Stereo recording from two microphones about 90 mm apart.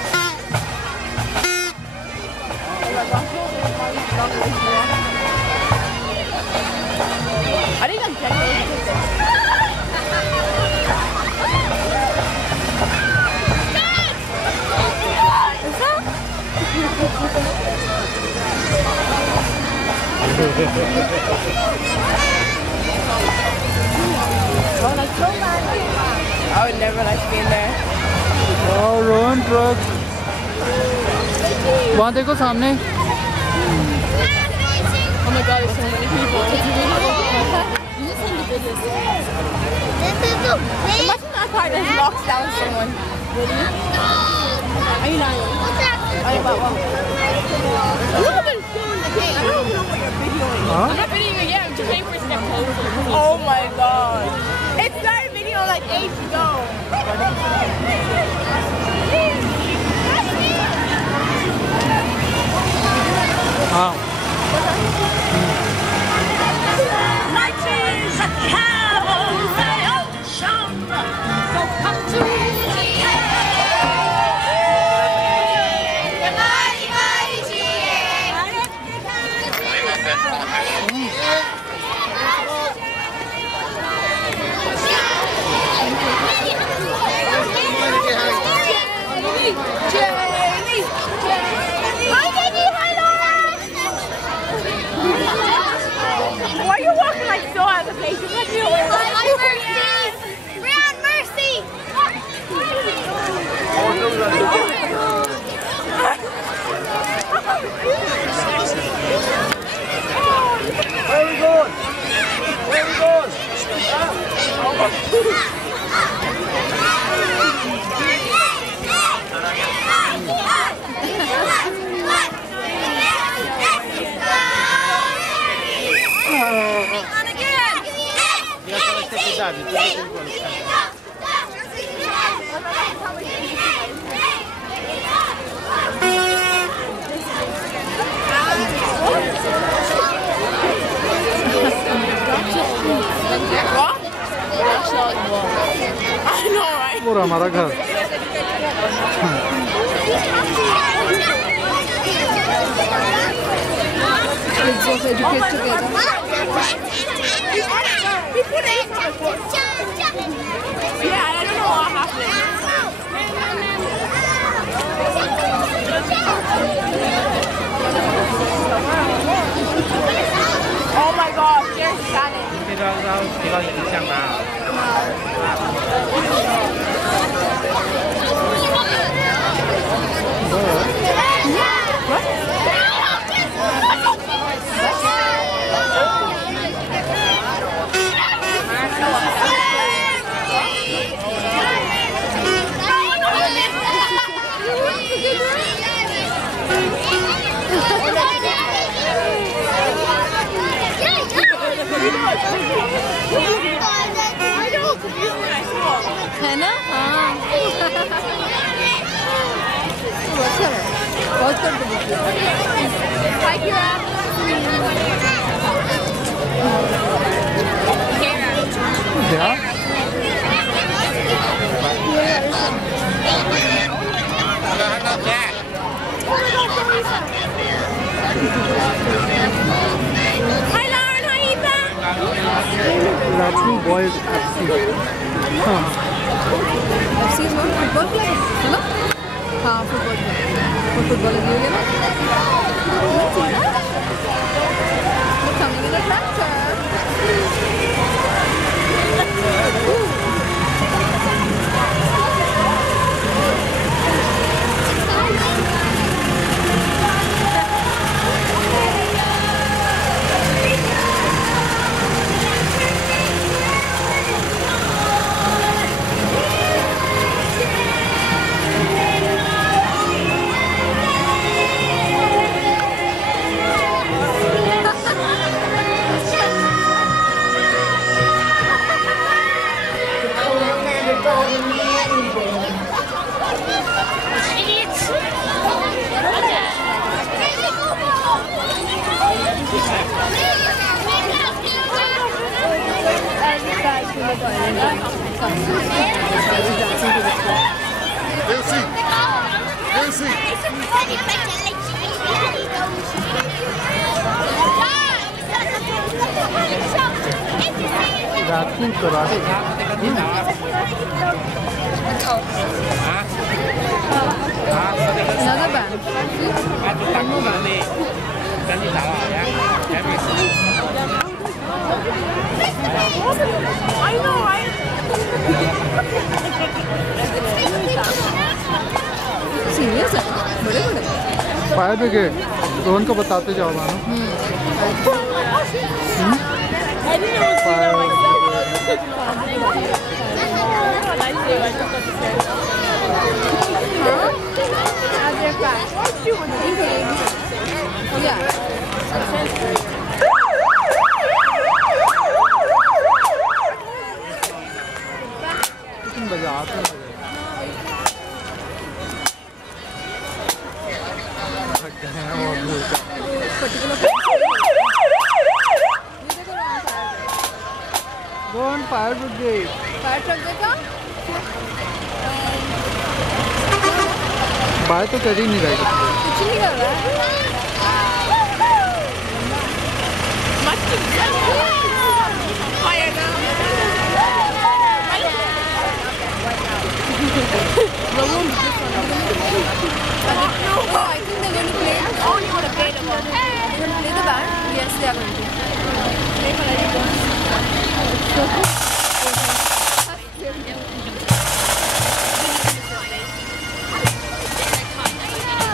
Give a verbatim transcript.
あれが逆I would never like being there. Oh, Rowan truck. वहाँ देखो सामने. Oh my God, there's so many people. It's you just send the business. Imagine that car just knocks down someone. Really? Are you lying? Are you about what? Look at this doing the thing. I don't even know what you're videoing. Huh? I'm not videoing it yet. I'm just waiting for it to get closer. Oh my God. It started video like ages ago. Wow. Life is a carol, the ocean, so come to the why are you walking like so out of the place? You're like, you know, Mercy! Brian, Mercy! Where are we going? Where are we going? And again! What? I know, right? पूरा हमारा घर. Let's go educate together. Yeah, I don't know what happened. Oh my God, there's Shannon. है ना? हाँ अच्छा है, बहुत contribute Hi Lauren, hi Ethan. That's two boys F C. Huh. F C is what? Football club? Hello? हाँ football club. What football is doing? Let's see that. We're coming in a tractor. Rating keras. Another band. One more band. I know, right? Serious है? बड़े बड़े? Fire brigade Rohan को बताते जाओ मानो fire brigade fire truck देखा bye तो कर ही नहीं रहा कुछ नहीं कर रहा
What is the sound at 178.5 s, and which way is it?
Run, 5° left (ahead or behind).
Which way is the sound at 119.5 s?
Centre (ahead or behind).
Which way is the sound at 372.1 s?
Centre (ahead or behind).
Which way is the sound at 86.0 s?
5° right (ahead or behind).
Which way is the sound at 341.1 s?
10° left (ahead or behind).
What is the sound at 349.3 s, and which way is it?
Emergency vehicle, 5° left (ahead or behind).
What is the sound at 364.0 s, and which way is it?
Emergency vehicle, centre (ahead or behind).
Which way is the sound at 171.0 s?
20° right (ahead or behind).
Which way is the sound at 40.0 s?
Centre (ahead or behind).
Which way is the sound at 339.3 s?
15° left (ahead or behind).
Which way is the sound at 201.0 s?
10° left (ahead or behind).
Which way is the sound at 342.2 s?
5° left (ahead or behind).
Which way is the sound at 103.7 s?
5° right (ahead or behind).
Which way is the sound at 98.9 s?
10° left (ahead or behind).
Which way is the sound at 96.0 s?
5° right (ahead or behind).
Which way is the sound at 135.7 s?
15° right (ahead or behind).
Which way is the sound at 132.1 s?
10° right (ahead or behind).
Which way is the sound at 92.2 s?
5° left (ahead or behind).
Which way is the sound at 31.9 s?
Centre (ahead or behind).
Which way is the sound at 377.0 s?
5° left (ahead or behind).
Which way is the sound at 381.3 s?
15° left (ahead or behind).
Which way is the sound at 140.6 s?
10° right (ahead or behind).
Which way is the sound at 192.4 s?
5° right (ahead or behind).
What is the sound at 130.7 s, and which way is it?
Crowd, 10° right (ahead or behind).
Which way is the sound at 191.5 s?
Centre (ahead or behind).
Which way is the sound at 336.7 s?
10° left (ahead or behind).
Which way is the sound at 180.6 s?
Centre (ahead or behind).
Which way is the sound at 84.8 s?
Centre (ahead or behind).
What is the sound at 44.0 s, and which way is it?
Speech, 65° left (ahead or behind).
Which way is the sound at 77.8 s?
Centre (ahead or behind).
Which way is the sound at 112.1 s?
5° left (ahead or behind).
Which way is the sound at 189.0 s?
5° left (ahead or behind).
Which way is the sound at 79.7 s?
10° right (ahead or behind).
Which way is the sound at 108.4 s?
5° right (ahead or behind).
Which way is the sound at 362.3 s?
15° left (ahead or behind).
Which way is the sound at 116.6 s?
5° left (ahead or behind).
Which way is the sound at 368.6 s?
15° left (ahead or behind).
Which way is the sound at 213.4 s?
10° left (ahead or behind).